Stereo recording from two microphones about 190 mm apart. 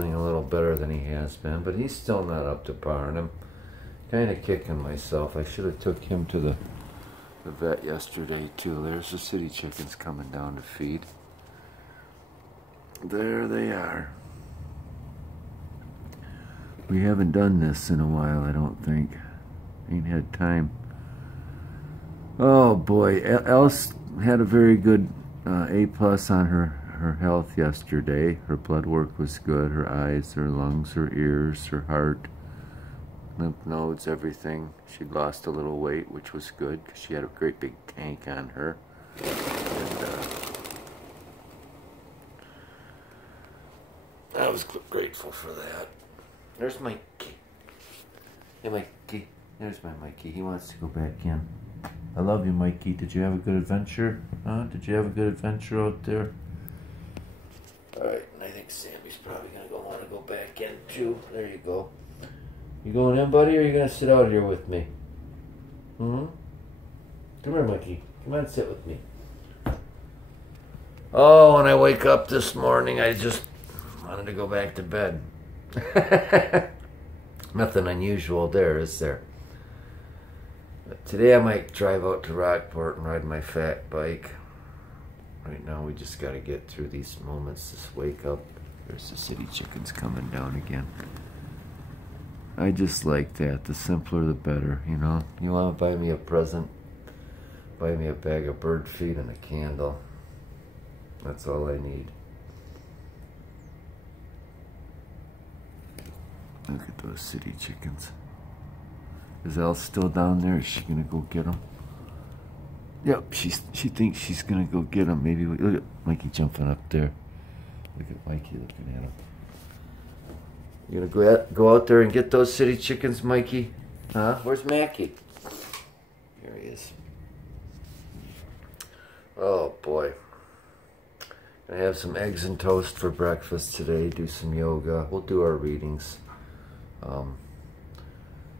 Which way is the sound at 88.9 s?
35° right (ahead or behind).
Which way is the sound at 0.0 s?
10° right (ahead or behind).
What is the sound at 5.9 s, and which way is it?
Speech, 30° right (ahead or behind).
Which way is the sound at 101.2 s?
15° right (ahead or behind).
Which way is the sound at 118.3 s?
50° right (ahead or behind).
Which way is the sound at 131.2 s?
10° right (ahead or behind).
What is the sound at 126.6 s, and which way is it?
Speech, 40° left (ahead or behind).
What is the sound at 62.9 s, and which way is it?
Speech, 40° left (ahead or behind).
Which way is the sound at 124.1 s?
20° left (ahead or behind).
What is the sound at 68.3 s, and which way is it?
Speech, 25° left (ahead or behind).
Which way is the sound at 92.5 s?
5° left (ahead or behind).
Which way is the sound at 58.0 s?
45° left (ahead or behind).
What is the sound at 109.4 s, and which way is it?
Speech, 15° right (ahead or behind).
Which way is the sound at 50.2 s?
20° left (ahead or behind).